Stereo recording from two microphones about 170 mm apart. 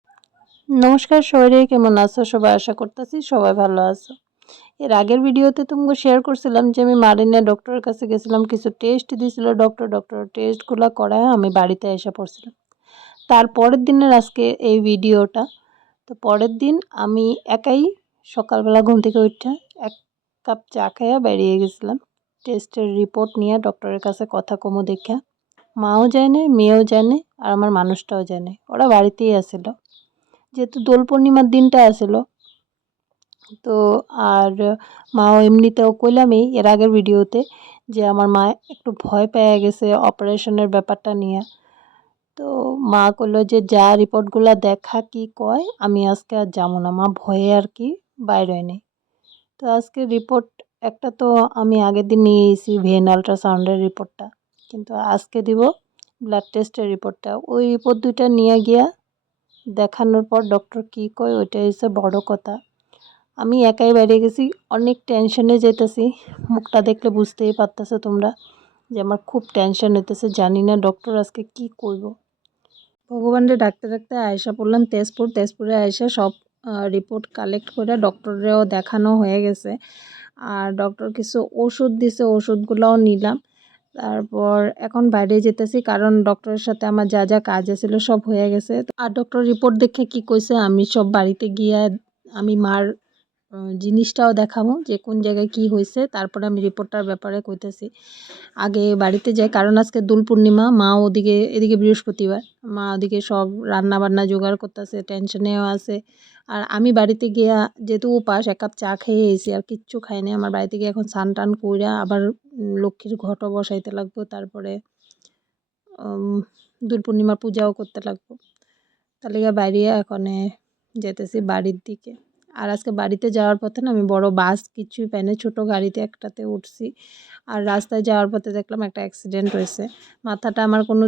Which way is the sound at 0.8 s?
40° right (ahead or behind).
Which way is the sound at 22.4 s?
45° right (ahead or behind).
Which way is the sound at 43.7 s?
45° right (ahead or behind).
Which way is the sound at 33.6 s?
45° right (ahead or behind).